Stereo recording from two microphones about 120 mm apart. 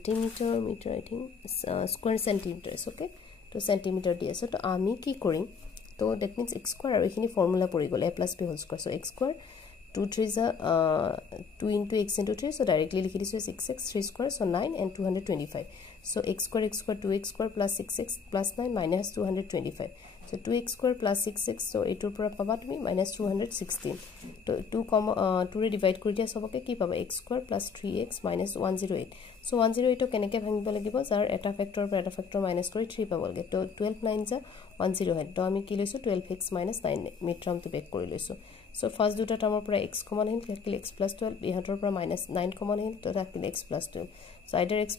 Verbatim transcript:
centimetre metre I think square centimetres okay तो centimetre दी আছে তো আমি কি কৰিম তো দ্যাট মিন্স x স্কয়ার আৰু এখিনি ফর্মুলা পৰি গলে a plus b whole square so x square two three is uh, two into x into three so directly লিখি দিছো six x three square so nine and two hundred twenty-five so x square x square two x square plus six x plus nine minus two hundred twenty-five so two x square plus six x so eight ৰ পৰা পাবা তুমি minus two hundred sixteen তো two two ৰে divide কৰি দিয়া সবকে কি পাবা x square plus three x minus one hundred eight so one hundred eight কেনেকে ভাঙিব লাগিব যাৰ এটা ফ্যাক্টৰ পৰা এটা ফ্যাক্টৰ মাইনাস কৰি three পাবলগে তো twelve nine যা one hundred eight তো আমি কি লৈছো twelve x minus nine মিডটার্মটো bake কৰি লৈছো so first দুটা টার্মৰ পৰা x কমন আহিল থাকিলে x plus twelve ইহাতৰ পৰা minus nine কমন আহিল তো থাকিলে x plus twelve so either x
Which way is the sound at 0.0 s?
55° left (ahead or behind).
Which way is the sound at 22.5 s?
40° left (ahead or behind).